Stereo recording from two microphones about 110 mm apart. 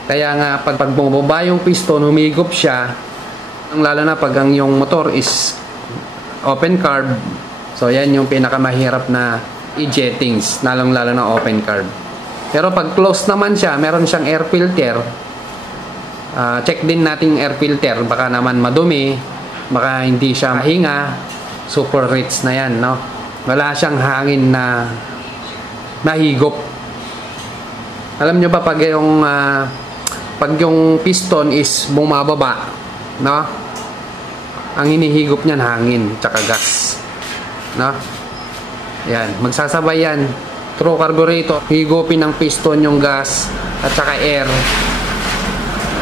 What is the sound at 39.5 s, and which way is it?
Speech, 10° right (ahead or behind).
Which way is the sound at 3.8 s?
5° right (ahead or behind).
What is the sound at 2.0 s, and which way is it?
Speech, 15° right (ahead or behind).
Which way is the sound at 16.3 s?
20° right (ahead or behind).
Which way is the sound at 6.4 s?
10° right (ahead or behind).